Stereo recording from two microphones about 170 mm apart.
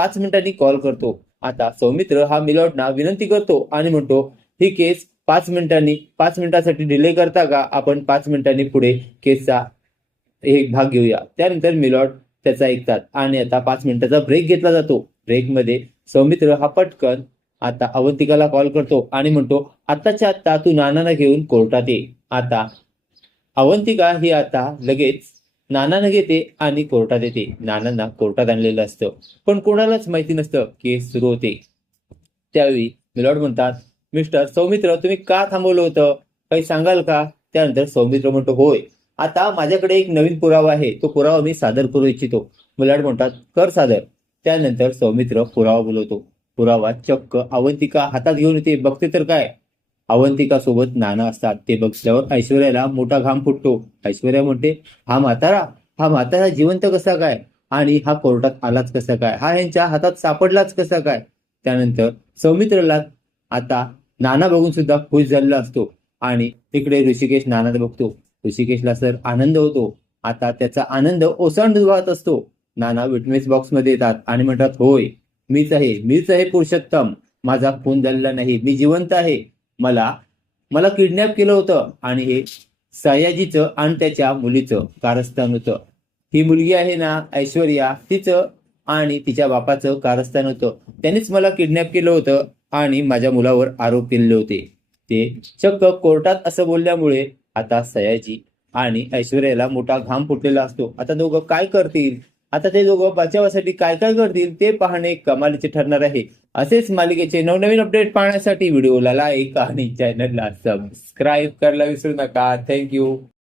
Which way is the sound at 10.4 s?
10° right (ahead or behind).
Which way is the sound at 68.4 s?
10° right (ahead or behind).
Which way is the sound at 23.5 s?
10° right (ahead or behind).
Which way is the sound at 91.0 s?
10° right (ahead or behind).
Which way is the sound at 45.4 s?
10° right (ahead or behind).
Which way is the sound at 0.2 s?
15° right (ahead or behind).